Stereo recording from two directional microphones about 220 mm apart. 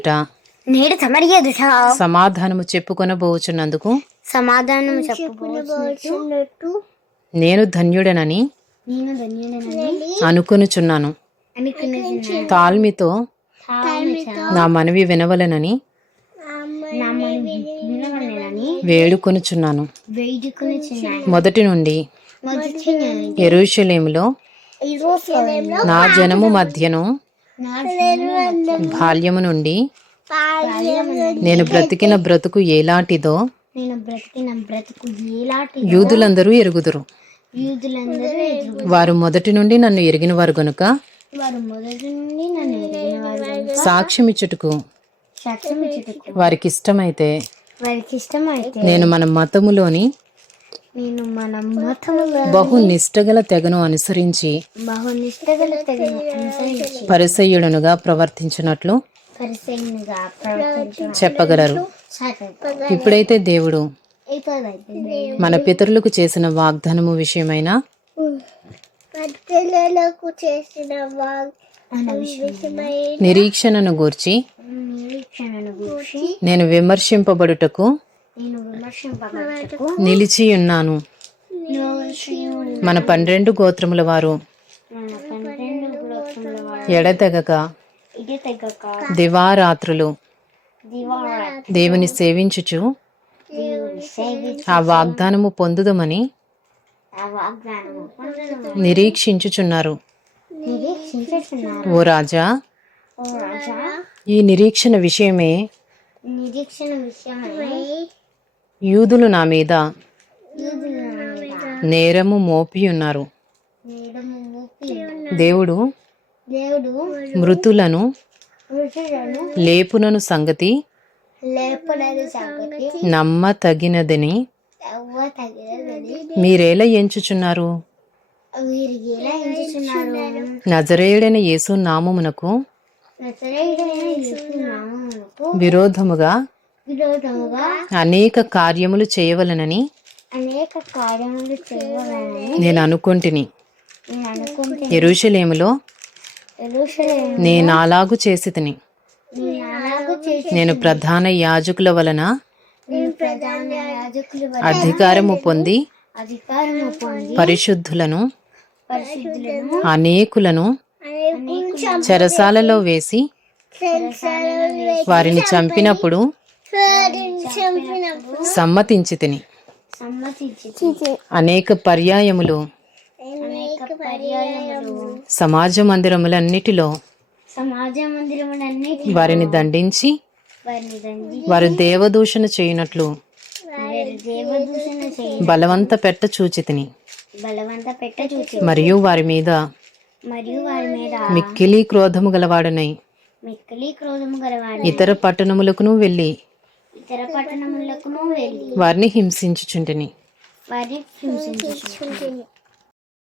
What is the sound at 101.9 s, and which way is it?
Speech, centre (ahead or behind).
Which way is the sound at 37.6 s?
30° left (ahead or behind).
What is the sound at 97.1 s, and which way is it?
A woman's voice, 30° left (ahead or behind).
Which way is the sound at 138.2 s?
Centre (ahead or behind).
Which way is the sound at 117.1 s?
Centre (ahead or behind).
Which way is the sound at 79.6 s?
15° left (ahead or behind).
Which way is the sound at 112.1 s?
Centre (ahead or behind).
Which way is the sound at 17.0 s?
30° left (ahead or behind).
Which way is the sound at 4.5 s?
20° left (ahead or behind).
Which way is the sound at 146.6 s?
40° left (ahead or behind).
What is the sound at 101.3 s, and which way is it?
A woman's voice, 30° left (ahead or behind).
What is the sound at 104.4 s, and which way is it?
Speech, centre (ahead or behind).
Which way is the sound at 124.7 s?
35° left (ahead or behind).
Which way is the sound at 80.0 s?
Centre (ahead or behind).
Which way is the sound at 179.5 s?
10° left (ahead or behind).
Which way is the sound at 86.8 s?
5° left (ahead or behind).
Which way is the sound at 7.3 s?
Centre (ahead or behind).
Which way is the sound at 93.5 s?
10° right (ahead or behind).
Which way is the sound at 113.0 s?
Centre (ahead or behind).